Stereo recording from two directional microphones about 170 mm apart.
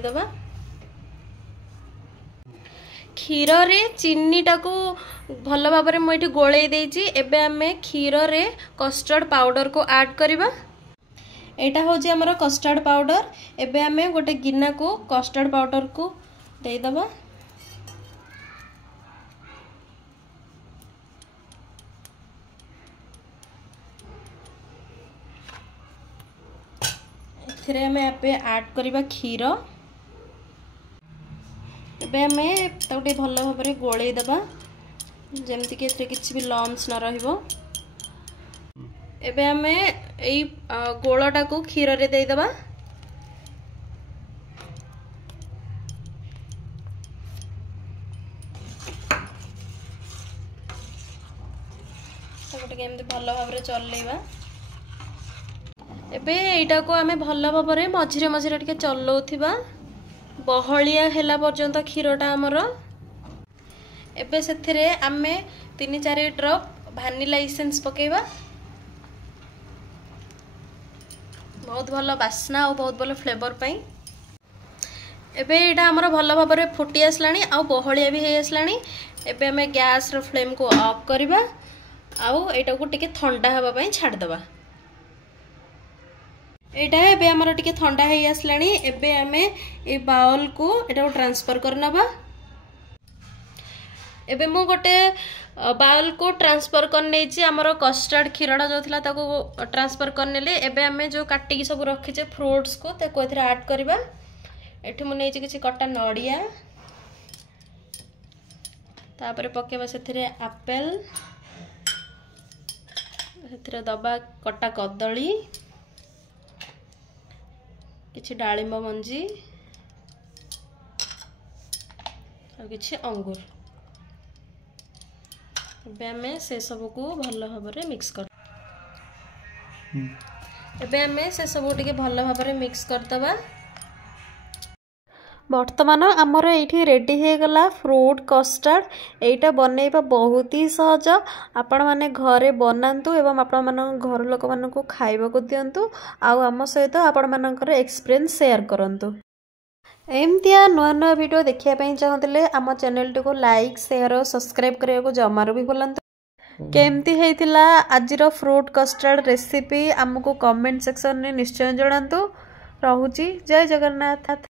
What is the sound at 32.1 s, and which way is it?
Speech, 45° left (ahead or behind).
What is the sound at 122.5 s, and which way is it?
A woman's voice, 40° left (ahead or behind).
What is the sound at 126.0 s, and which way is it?
Speech, 35° left (ahead or behind).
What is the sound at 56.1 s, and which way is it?
A woman's voice, 30° left (ahead or behind).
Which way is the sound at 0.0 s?
45° left (ahead or behind).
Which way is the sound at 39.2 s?
35° left (ahead or behind).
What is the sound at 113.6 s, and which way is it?
Speech, 35° left (ahead or behind).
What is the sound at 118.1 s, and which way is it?
Speech, 40° left (ahead or behind).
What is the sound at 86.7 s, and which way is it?
A woman's voice, 55° left (ahead or behind).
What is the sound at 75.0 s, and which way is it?
A woman's voice, 25° left (ahead or behind).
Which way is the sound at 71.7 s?
20° left (ahead or behind).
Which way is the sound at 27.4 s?
70° left (ahead or behind).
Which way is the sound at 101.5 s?
40° left (ahead or behind).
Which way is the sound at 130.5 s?
65° left (ahead or behind).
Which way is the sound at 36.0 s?
50° left (ahead or behind).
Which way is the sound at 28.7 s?
35° left (ahead or behind).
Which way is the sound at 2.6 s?
25° left (ahead or behind).